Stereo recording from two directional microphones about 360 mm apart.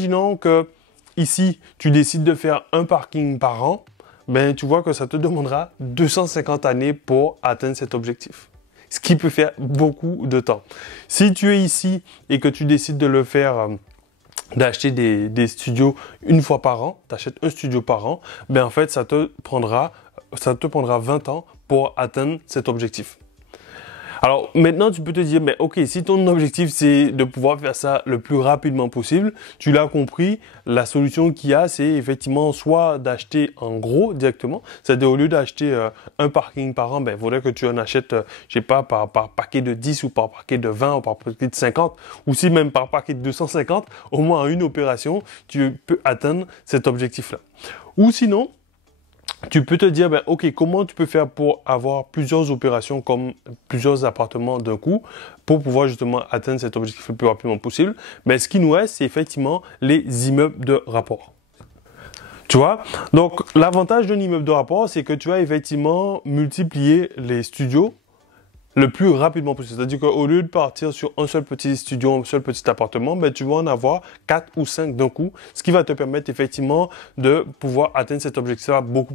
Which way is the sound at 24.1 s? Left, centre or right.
Centre.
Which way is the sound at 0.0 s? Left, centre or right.
Centre.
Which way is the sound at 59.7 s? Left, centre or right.
Centre.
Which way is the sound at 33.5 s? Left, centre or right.
Left.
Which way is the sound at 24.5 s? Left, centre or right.
Centre.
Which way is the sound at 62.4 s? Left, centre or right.
Centre.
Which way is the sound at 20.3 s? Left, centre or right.
Centre.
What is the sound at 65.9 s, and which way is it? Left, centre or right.
Speech, left.